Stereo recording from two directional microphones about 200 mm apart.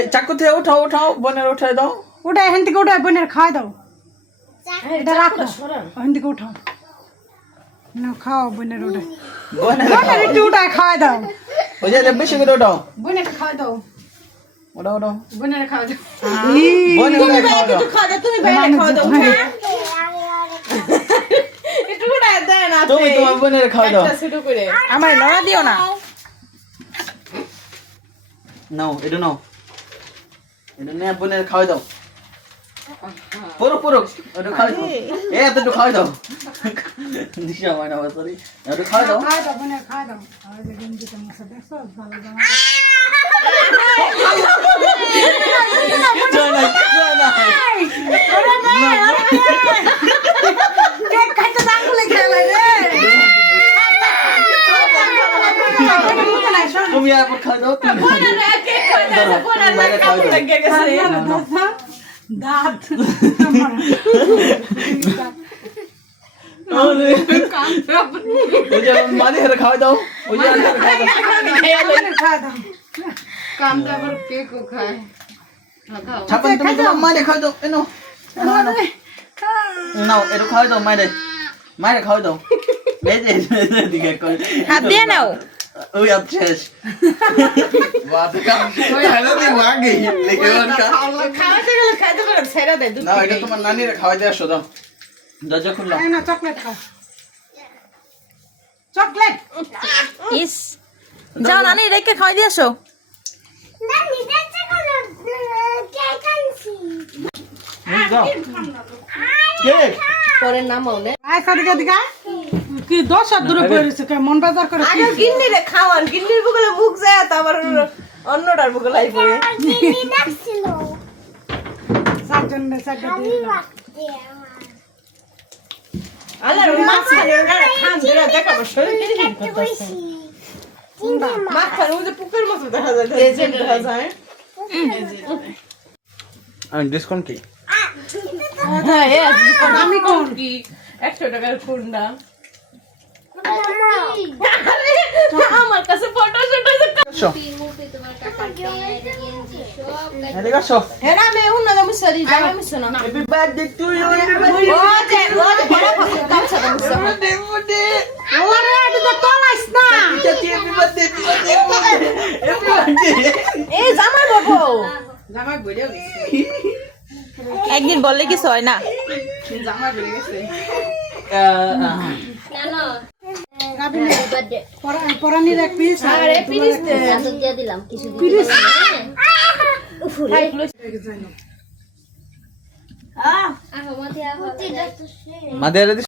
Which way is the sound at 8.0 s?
Centre (ahead or behind).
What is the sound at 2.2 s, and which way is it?
A woman's voice, centre (ahead or behind).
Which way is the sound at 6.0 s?
5° left (ahead or behind).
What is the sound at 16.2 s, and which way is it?
A woman's voice, centre (ahead or behind).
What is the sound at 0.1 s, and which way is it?
Speech, 15° left (ahead or behind).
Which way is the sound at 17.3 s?
30° left (ahead or behind).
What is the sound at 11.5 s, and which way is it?
Speech, 15° left (ahead or behind).